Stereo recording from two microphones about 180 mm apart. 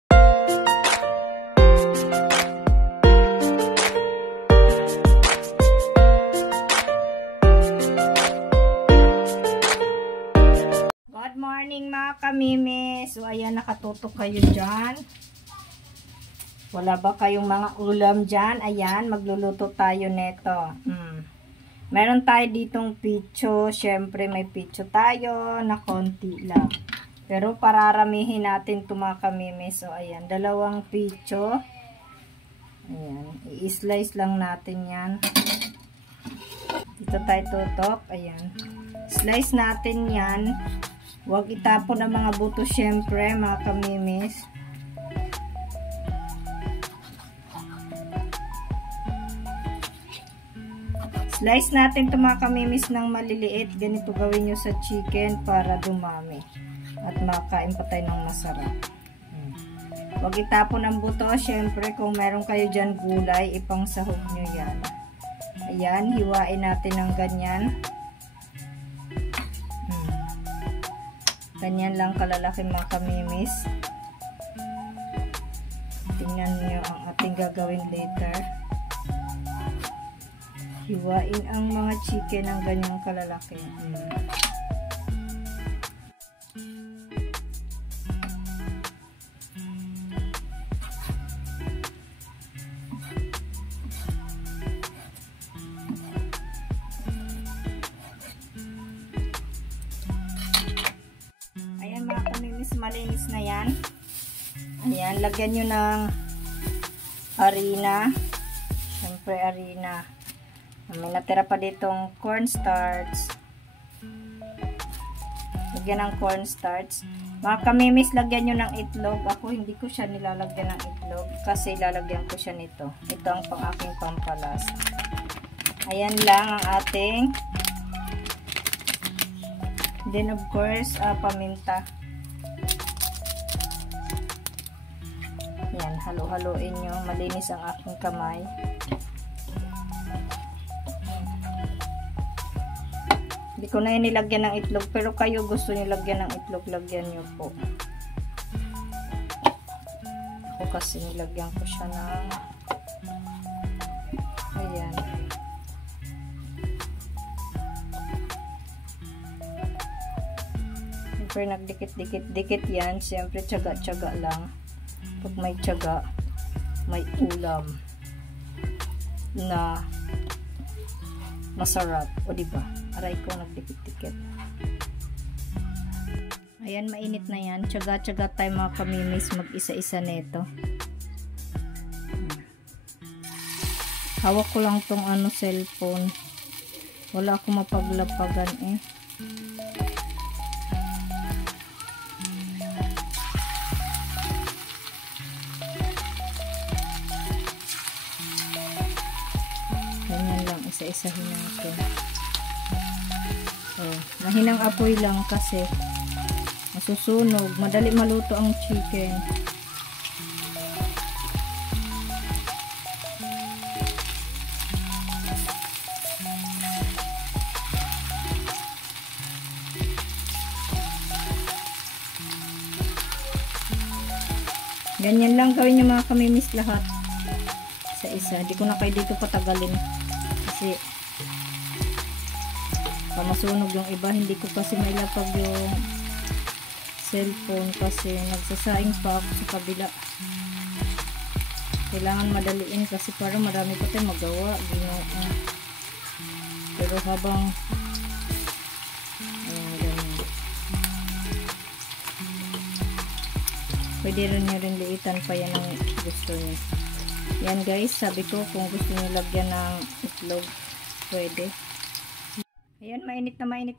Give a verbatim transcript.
Good morning mga kamime. So ayan, nakatutok kayo dyan. Wala ba kayong mga ulam dyan? Ayan, magluluto tayo neto. Hmm. Meron tayo ditong picho. Syempre may picho tayo na konti lang. Pero pararamihin natin ito mga kamime. So ayan, dalawang picho. Ayan, i-slice lang natin yan. Dito tayo tutok. Ayan. Slice natin yan. Huwag itapon ang mga buto syempre mga kamimis. Slice natin ito mga kamimis ng maliliit. Ganito gawin nyo sa chicken para dumami. At makain pa tayo ng masarap. Hmm. Huwag itapon ang buto. Syempre kung meron kayo dyan gulay, ipang sahog nyo yan. Ayan, hiwain natin ng ganyan. Ganyan lang kalalaki mga kamimis. Tingnan nyo ang ating gagawin later. Hiwain ang mga chicken ng ganyang kalalaki. Hmm. Malinis na yan. Ayan, lagyan nyo ng harina. Siyempre harina. May natira pa ditong cornstarch. Lagyan ng cornstarch. Mga kamimis, lagyan nyo ng itlog. Ako hindi ko siya nilalagyan ng itlog kasi lalagyan ko siya nito. Ito ang pang aking pampalas. Ayan lang ang ating. Then of course, uh, paminta. Yan, halo-haloin nyo. Malinis ang aking kamay. Hindi ko na nilagyan ng itlog. Pero kayo gusto nyo lagyan ng itlog, lagyan nyo po. Ako kasi nilagyan ko siya ng ayan. Siyempre nagdikit-dikit-dikit yan. Siyempre tsaga-tsaga lang. Pag may tiyaga, may ulam na masarap. O diba? Aray ko, nagdikit-dikit. Ayan, mainit na yan. Tiyaga-tiyaga tayo mga kamimis mag-isa-isa neto. Hawak ko lang tong ano, cellphone. Wala akong mapaglapagan eh. Isa-isahin natin. So, mahinang apoy lang kasi masusunog. Madali maluto ang chicken. Ganyan lang gawin nyo mga kamimis lahat. Isa-isa. Di ko na kayo dito patagalin. Kasi pamasunog yung iba, hindi ko kasi mailapag yung cellphone kasi nagsasaing pa ako sa kabila. Kailangan madaliin kasi para marami pa tayo magawa. Ginoo. Pero habang ayan, ganyan. Pwede rin nyo rin liitan pa yan ang gusto nyo. Yan guys, sabi ko kung gusto nyo lagyan ng itlog, pwede. Ayan, mainit na mainit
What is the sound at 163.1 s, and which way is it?
Speech, 10° left (ahead or behind).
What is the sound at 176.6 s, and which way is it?
Speech, 35° left (ahead or behind).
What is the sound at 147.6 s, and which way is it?
Music, centre (ahead or behind).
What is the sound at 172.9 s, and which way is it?
Music, centre (ahead or behind).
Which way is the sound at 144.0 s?
5° left (ahead or behind).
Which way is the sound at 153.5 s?
Centre (ahead or behind).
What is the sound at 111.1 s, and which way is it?
Speech, centre (ahead or behind).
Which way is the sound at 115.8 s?
Centre (ahead or behind).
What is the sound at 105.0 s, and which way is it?
Speech, centre (ahead or behind).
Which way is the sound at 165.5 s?
Centre (ahead or behind).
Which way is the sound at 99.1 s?
Centre (ahead or behind).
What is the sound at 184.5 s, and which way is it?
Speech, 35° left (ahead or behind).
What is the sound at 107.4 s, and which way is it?
Speech, centre (ahead or behind).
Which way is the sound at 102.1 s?
Centre (ahead or behind).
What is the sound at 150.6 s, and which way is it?
Speech, centre (ahead or behind).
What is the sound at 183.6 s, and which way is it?
Frying, centre (ahead or behind).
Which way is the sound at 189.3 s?
5° right (ahead or behind).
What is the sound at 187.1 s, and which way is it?
Speech, 35° left (ahead or behind).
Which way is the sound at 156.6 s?
Centre (ahead or behind).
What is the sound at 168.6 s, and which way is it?
Music, centre (ahead or behind).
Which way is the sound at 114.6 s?
Centre (ahead or behind).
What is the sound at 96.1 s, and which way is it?
Music, centre (ahead or behind).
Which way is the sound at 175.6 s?
Centre (ahead or behind).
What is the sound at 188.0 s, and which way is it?
Music, centre (ahead or behind).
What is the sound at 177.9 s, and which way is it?
Speech, 35° left (ahead or behind).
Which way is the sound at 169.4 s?
Centre (ahead or behind).